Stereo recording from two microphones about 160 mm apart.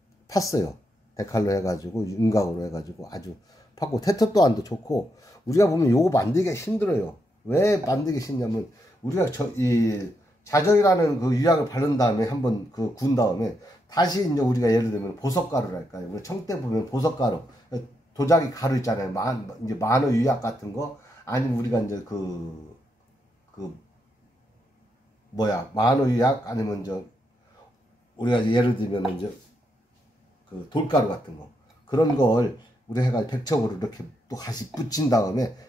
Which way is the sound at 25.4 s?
25° left (ahead or behind).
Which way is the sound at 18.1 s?
20° left (ahead or behind).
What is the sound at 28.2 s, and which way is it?
Speech, 30° left (ahead or behind).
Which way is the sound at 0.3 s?
20° left (ahead or behind).